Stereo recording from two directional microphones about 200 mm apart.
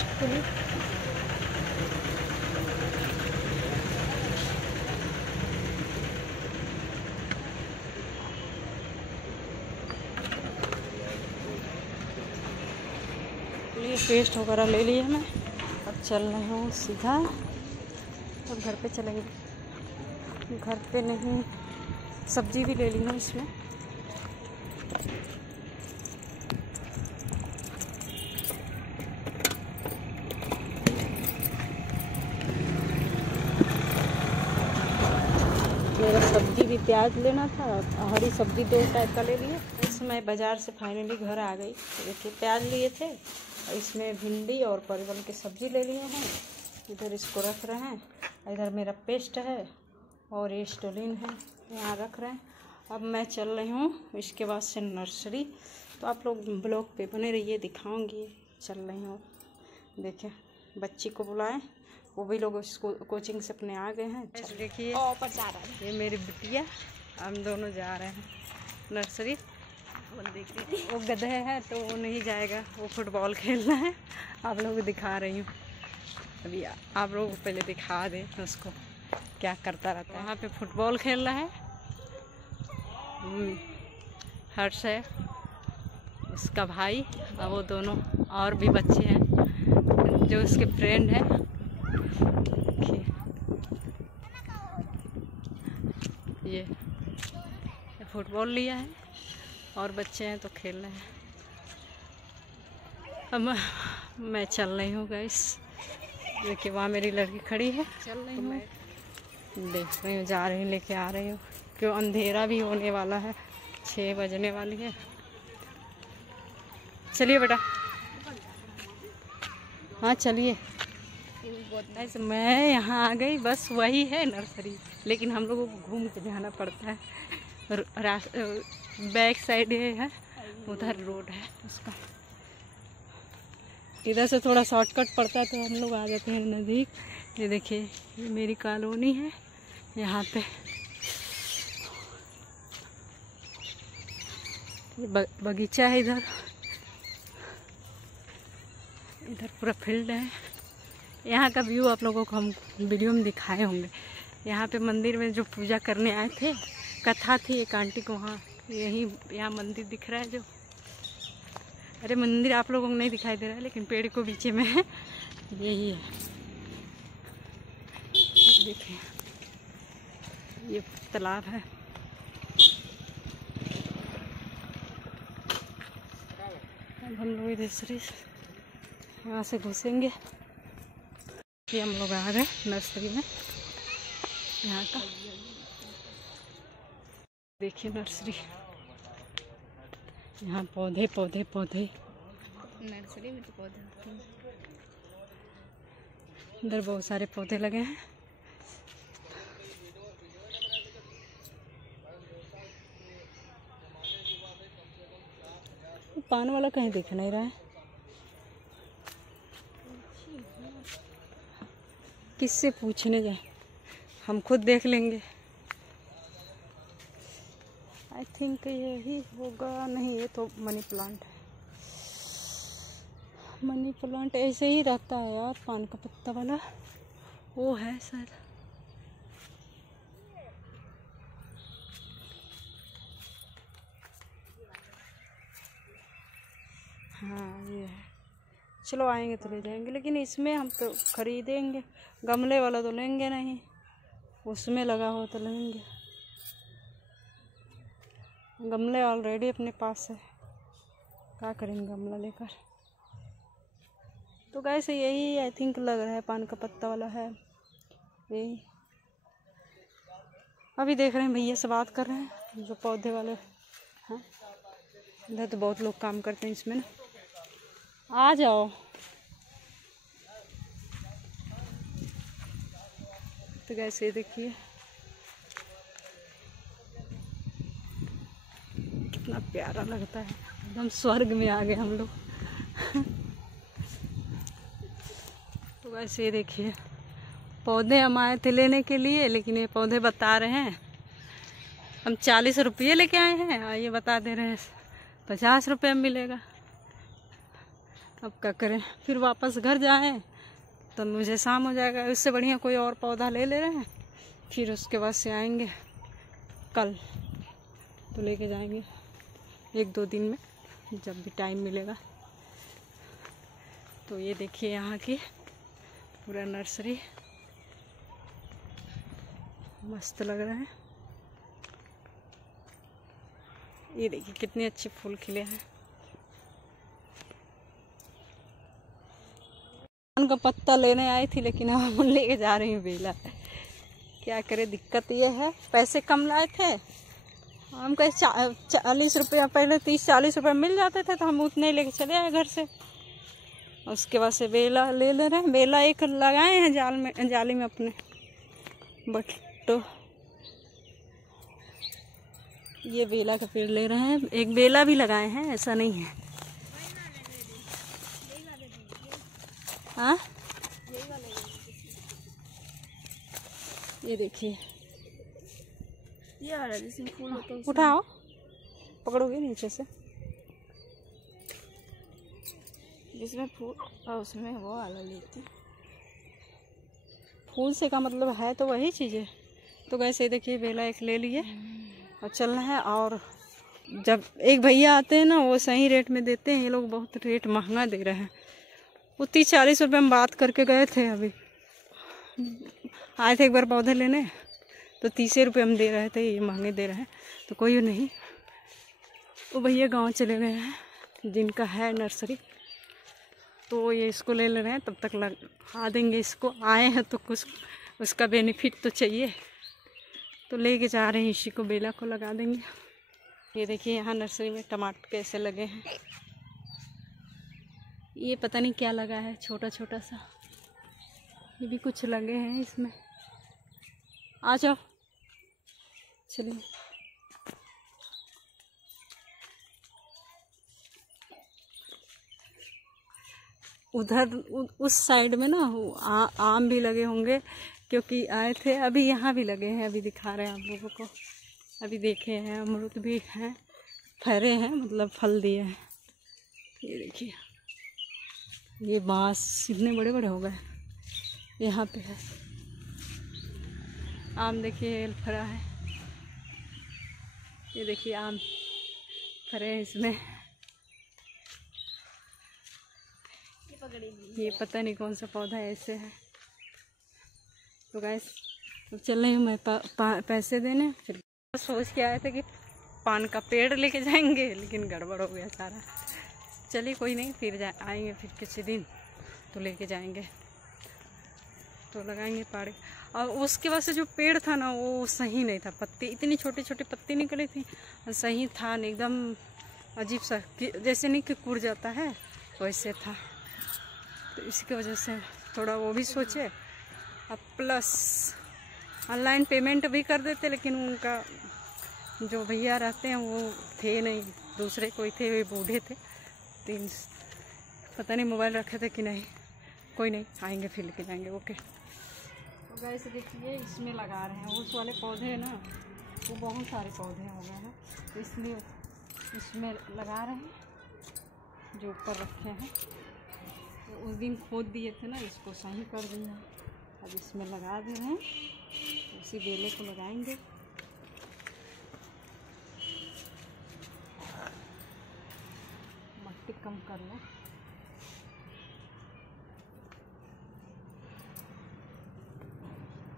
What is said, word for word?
ये पेस्ट वगैरह ले लिया मैं, अब चल रही हूँ सीधा, अब घर पे चलेंगे। घर पे नहीं, सब्जी भी ले ली हूँ इसमें। मेरा सब्जी भी प्याज लेना था, हरी सब्जी दो टाइप का ले लिए। इसमें बाज़ार से फाइनली घर आ गई। देखिए प्याज लिए थे, इसमें भिंडी और परवल की सब्ज़ी ले लिए हैं। इधर इसको रख रहे हैं, इधर मेरा पेस्ट है और ये स्टोलिन है, यहाँ रख रहे हैं। अब मैं चल रही हूँ इसके बाद से नर्सरी, तो आप लोग ब्लॉग पे बने रहिए, दिखाऊंगी। चल रही हूँ, देखिए बच्ची को बुलाएं, वो भी लोग स्कूल कोचिंग से अपने आ गए हैं। देखिए ये मेरी बिटिया, हम दोनों जा रहे हैं नर्सरी। वो गधे है तो वो नहीं जाएगा, वो फुटबॉल खेलना है। आप लोगों को दिखा रही हूँ, अभी आप लोगों को पहले दिखा दें उसको क्या करता रहता है। वहाँ पे फुटबॉल खेल रहा है, हर्ष है उसका भाई, और वो दोनों और भी बच्चे हैं जो उसके फ्रेंड हैं। ये फुटबॉल लिया है और बच्चे हैं तो खेल रहे हैं। अब मैं चल रही हूँ गाइस, देखिए वहाँ मेरी लड़की खड़ी है, चल रही हूँ, देख रही हूँ, जा रही हूँ, लेके आ रही हूँ। क्यों अंधेरा भी होने वाला है, छः बजने वाली है। चलिए बेटा, हाँ चलिए। मैं यहाँ आ गई, बस वही है नर्सरी, लेकिन हम लोगों को घूम के जाना पड़ता है। बैक साइड है, उधर रोड है उसका, इधर से थोड़ा शॉर्टकट पड़ता है तो हम लोग आ जाते हैं नज़दीक। ये देखिए ये मेरी कॉलोनी है, यहाँ पे ये बगीचा है, इधर इधर पूरा फील्ड है। यहाँ का व्यू आप लोगों को हम वीडियो में दिखाए होंगे। यहाँ पे मंदिर में जो पूजा करने आए थे, कथा थी एक आंटी को, वहाँ यही यहाँ मंदिर दिख रहा है जो, अरे मंदिर आप लोगों को नहीं दिखाई दे रहा है लेकिन पेड़ को पीछे में है, यही है। देखिए ये तालाब है, अब हम लोग नर्सरी यहाँ से घुसेंगे। ये हम लोग आ गए नर्सरी में, यहाँ का देखिए नर्सरी, यहाँ पौधे पौधे पौधे नर्सरी में तो पौधे, इधर बहुत सारे पौधे लगे हैं। पान वाला कहीं दिख नहीं रहा है, किससे पूछने जाए, हम खुद देख लेंगे। आई थिंक यही होगा, नहीं ये तो मनी प्लांट है। मनी प्लांट ऐसे ही रहता है यार, पान का पत्ता वाला वो है शायद। हाँ ये है, चलो आएंगे तो ले जाएंगे, लेकिन इसमें हम तो खरीदेंगे, गमले वाला तो लेंगे नहीं, उसमें लगा हो तो लेंगे। गमले ऑलरेडी अपने पास है, क्या करेंगे गमला लेकर। तो कैसे यही आई थिंक लग रहा है, पान का पत्ता वाला है यही। अभी देख रहे हैं भैया से बात कर रहे हैं जो पौधे वाले हैं, इधर तो बहुत लोग काम करते हैं इसमें ना। आ जाओ, तो कैसे देखिए कितना प्यारा लगता है, एकदम स्वर्ग में आ गए हम लोग। तो वैसे देखिए पौधे हम आए थे लेने के लिए, लेकिन ये पौधे बता रहे हैं हम चालीस रुपये लेके आए हैं और ये बता दे रहे हैं पचास रुपये में मिलेगा। अब क्या करें, फिर वापस घर जाएं तब तो मुझे शाम हो जाएगा। उससे बढ़िया कोई और पौधा ले ले रहे हैं, फिर उसके बाद से आएंगे कल तो लेके जाएंगे एक दो दिन में जब भी टाइम मिलेगा। तो ये देखिए यहाँ की पूरा नर्सरी मस्त लग रहा है। ये देखिए कितने अच्छे फूल खिले हैं। पान का पत्ता लेने आई थी लेकिन हम लेके जा रही हूँ बेला। क्या करे, दिक्कत ये है पैसे कम लाए थे हम, कहे चा, चालीस रुपया पहले तीस चालीस रुपये मिल जाते थे तो हम उतने लेके चले आए घर से। उसके बाद से बेला ले ले रहे हैं। बेला एक लगाए हैं जाल में, जाली में अपने, बट तो ये बेला का पेड़ ले रहे हैं। एक बेला भी लगाए हैं, ऐसा नहीं है। हाँ ये देखिए ये आ रहा है जिसमें फूल होता है। उठाओ, पकड़ोगे नीचे से, जिसमें फूल और उसमें वो वाला लेती। फूल से का मतलब है तो वही चीज़ है। तो वैसे देखिए बेला एक ले लिए और चलना है। और जब एक भैया आते हैं ना वो सही रेट में देते हैं, ये लोग बहुत रेट महंगा दे रहे हैं। वो तीस चालीस रुपये में बात करके गए थे, अभी आए थे एक बार पौधे लेने तो तीस रुपये हम दे रहे थे, ये महंगे दे रहे हैं। तो कोई नहीं, वो भैया गांव चले गए हैं जिनका है नर्सरी, तो ये इसको ले ले रहे हैं। तब तक लगा देंगे इसको, आए हैं तो कुछ उसका बेनिफिट तो चाहिए, तो लेके जा रहे हैं इसी को, बेला को लगा देंगे। ये देखिए यहाँ नर्सरी में टमाटर कैसे लगे हैं। ये पता नहीं क्या लगा है, छोटा छोटा सा, ये भी कुछ लगे हैं इसमें। आ जाओ, चलिए। उधर उस साइड में ना आ, आम भी लगे होंगे क्योंकि आए थे। अभी यहाँ भी लगे हैं, अभी दिखा रहे हैं आप लोगों को। अभी देखे हैं अमरूद भी हैं, फरे हैं, मतलब फल दिए हैं। ये देखिए ये बांस इतने बड़े बड़े हो गए, यहाँ पे है। आम देखिए फरा है, ये देखिए आम फरे हैं इसमें। ये पता नहीं कौन सा पौधा ऐसे है। तो गाइस तो चल रही हूँ मैं पा, पा, पैसे देने। फिर सोच के आए थे कि पान का पेड़ लेके जाएंगे, लेकिन गड़बड़ हो गया सारा। चलिए कोई नहीं, फिर जा आएंगे फिर किसी दिन तो लेके जाएंगे, तो लगाएंगे पाड़े। और उसके बाद से जो पेड़ था ना वो सही नहीं था, पत्ती इतनी छोटी छोटी पत्ती निकली थी, सही था नहीं, एकदम अजीब सा, जैसे नहीं कि कुड़ जाता है वैसे था। तो इसकी वजह से थोड़ा वो भी सोचे। अब प्लस ऑनलाइन पेमेंट भी कर देते, लेकिन उनका जो भैया रहते हैं वो थे नहीं, दूसरे कोई थे, वे बूढ़े थे, तीन पता नहीं मोबाइल रखे थे कि नहीं। कोई नहीं, आएंगे फिर लेके जाएंगे। ओके। तो गाइस देखिए इसमें लगा रहे हैं, उस वाले पौधे हैं ना वो बहुत सारे पौधे हो गए हैं, तो इसलिए इसमें लगा रहे हैं जो ऊपर रखे हैं। तो उस दिन खोद दिए थे ना, इसको सही कर दिया, अब इसमें लगा दे रहे हैं। उसी बेले को लगाएंगे। मट्टी कम कर लो।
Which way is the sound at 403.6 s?
Centre (ahead or behind).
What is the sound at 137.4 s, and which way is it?
A woman's voice, centre (ahead or behind).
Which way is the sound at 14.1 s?
10° right (ahead or behind).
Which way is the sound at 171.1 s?
Centre (ahead or behind).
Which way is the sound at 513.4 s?
10° right (ahead or behind).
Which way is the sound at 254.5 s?
5° right (ahead or behind).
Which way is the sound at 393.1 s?
10° right (ahead or behind).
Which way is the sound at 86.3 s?
10° right (ahead or behind).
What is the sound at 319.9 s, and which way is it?
Speech, 15° right (ahead or behind).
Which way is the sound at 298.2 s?
15° right (ahead or behind).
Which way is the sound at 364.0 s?
20° right (ahead or behind).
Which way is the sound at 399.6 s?
10° right (ahead or behind).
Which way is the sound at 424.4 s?
20° right (ahead or behind).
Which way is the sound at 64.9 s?
20° right (ahead or behind).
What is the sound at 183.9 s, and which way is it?
Music, 45° right (ahead or behind).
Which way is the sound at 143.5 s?
30° left (ahead or behind).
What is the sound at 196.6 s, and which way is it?
Speech, 30° right (ahead or behind).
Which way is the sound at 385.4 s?
Centre (ahead or behind).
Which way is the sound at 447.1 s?
Centre (ahead or behind).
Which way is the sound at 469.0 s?
25° right (ahead or behind).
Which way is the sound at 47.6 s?
15° right (ahead or behind).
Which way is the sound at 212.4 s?
15° right (ahead or behind).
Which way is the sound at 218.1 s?
15° right (ahead or behind).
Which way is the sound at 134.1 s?
25° right (ahead or behind).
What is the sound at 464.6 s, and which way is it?
Speech, 5° right (ahead or behind).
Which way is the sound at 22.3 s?
15° right (ahead or behind).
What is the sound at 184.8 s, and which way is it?
Speech, 35° right (ahead or behind).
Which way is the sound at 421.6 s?
20° right (ahead or behind).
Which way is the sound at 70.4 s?
10° right (ahead or behind).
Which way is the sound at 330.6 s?
20° right (ahead or behind).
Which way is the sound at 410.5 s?
10° right (ahead or behind).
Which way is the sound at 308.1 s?
30° right (ahead or behind).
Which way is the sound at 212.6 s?
20° right (ahead or behind).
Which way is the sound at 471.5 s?
10° right (ahead or behind).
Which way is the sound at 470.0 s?
10° right (ahead or behind).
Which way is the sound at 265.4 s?
15° right (ahead or behind).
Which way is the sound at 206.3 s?
30° right (ahead or behind).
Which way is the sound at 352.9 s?
25° right (ahead or behind).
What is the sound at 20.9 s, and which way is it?
A woman's voice, 15° right (ahead or behind).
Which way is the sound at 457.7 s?
5° right (ahead or behind).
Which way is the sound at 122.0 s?
10° right (ahead or behind).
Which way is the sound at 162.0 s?
15° right (ahead or behind).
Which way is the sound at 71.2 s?
5° left (ahead or behind).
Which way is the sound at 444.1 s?
20° right (ahead or behind).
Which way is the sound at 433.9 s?
10° right (ahead or behind).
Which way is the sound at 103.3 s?
5° right (ahead or behind).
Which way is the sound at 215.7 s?
5° left (ahead or behind).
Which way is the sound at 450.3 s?
15° right (ahead or behind).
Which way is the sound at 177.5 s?
5° right (ahead or behind).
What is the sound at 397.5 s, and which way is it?
Speech, 15° right (ahead or behind).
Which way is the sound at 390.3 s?
15° right (ahead or behind).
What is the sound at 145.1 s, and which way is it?
Speech, 15° right (ahead or behind).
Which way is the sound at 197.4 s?
10° right (ahead or behind).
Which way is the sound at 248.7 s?
30° right (ahead or behind).